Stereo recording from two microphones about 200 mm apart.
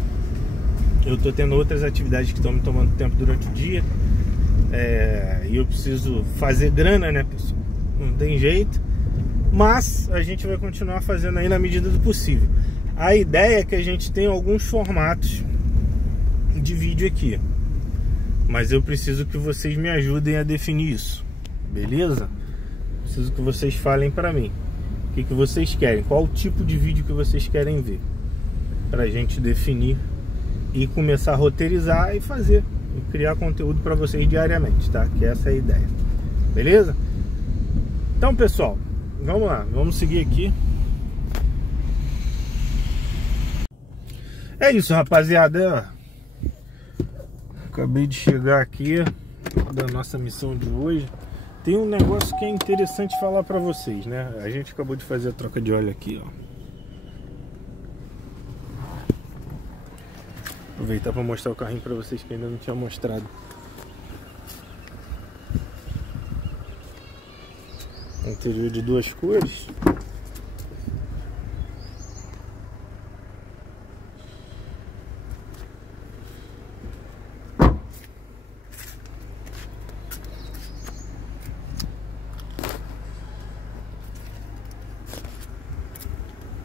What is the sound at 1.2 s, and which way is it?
Speech, 10° right (ahead or behind).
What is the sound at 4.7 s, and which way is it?
Speech, 5° right (ahead or behind).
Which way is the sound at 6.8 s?
5° right (ahead or behind).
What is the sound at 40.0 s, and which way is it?
Speech, 35° right (ahead or behind).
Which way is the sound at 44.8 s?
15° right (ahead or behind).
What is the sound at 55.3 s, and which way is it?
Speech, 45° right (ahead or behind).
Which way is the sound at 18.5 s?
10° right (ahead or behind).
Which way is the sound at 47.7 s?
10° right (ahead or behind).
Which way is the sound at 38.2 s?
10° right (ahead or behind).